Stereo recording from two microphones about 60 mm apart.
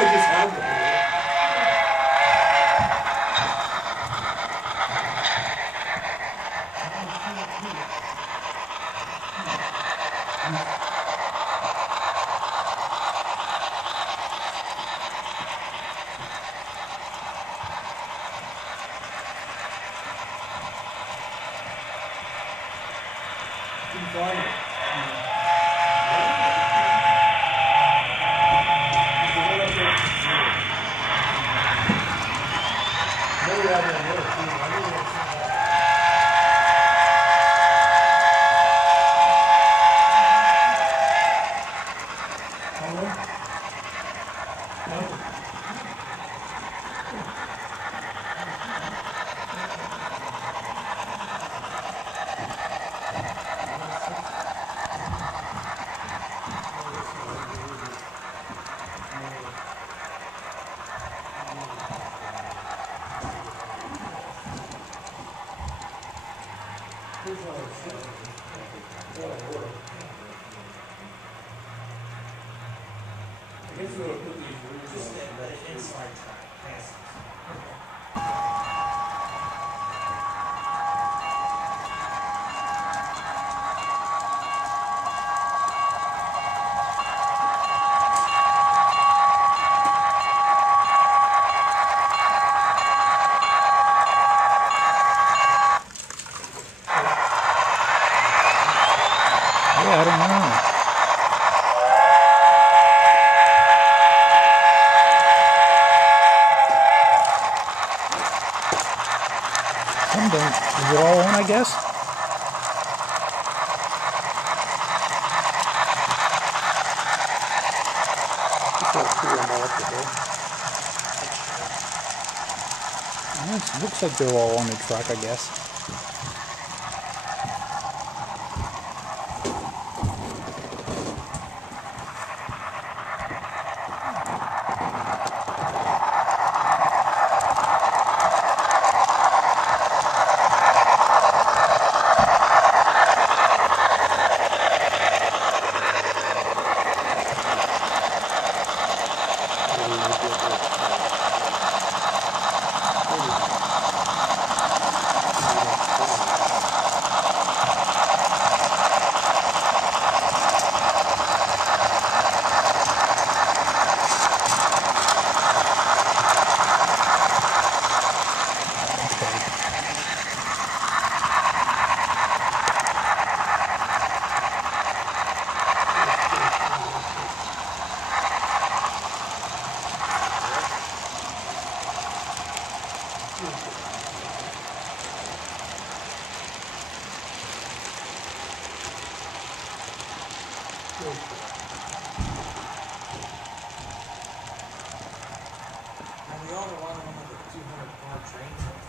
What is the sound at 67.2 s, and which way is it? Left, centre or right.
Speech, centre.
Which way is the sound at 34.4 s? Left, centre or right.
Centre.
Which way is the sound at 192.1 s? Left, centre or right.
Centre.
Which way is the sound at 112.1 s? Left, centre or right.
Right.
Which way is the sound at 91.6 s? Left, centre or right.
Centre.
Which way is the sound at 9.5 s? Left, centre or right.
Centre.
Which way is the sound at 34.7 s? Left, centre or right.
Centre.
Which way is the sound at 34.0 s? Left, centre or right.
Centre.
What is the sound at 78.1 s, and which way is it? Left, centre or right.
Wind chime, centre.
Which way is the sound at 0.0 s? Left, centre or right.
Centre.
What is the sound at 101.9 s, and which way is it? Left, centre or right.
Train, centre.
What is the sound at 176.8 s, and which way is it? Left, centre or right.
Train, centre.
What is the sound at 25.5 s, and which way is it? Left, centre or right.
Steam whistle, centre.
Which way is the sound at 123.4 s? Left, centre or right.
Centre.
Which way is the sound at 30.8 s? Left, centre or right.
Centre.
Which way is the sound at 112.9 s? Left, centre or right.
Right.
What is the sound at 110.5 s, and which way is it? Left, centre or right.
Speech, centre.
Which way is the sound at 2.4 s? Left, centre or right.
Centre.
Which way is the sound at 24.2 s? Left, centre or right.
Centre.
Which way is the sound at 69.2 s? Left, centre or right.
Centre.